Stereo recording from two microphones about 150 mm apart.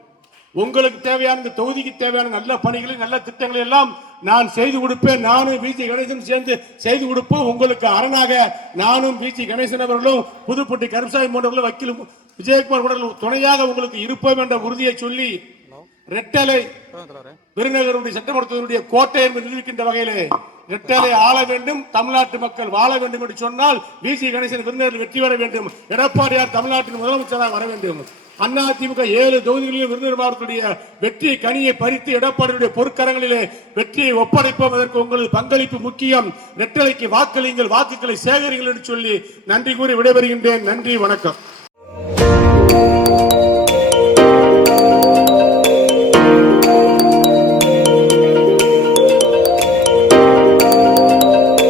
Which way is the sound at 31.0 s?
60° right (ahead or behind).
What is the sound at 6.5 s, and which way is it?
A man's voice, 70° right (ahead or behind).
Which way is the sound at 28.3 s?
60° right (ahead or behind).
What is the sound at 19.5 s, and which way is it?
A man's voice, 60° right (ahead or behind).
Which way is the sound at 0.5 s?
65° right (ahead or behind).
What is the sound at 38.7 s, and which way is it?
A man's voice, 55° right (ahead or behind).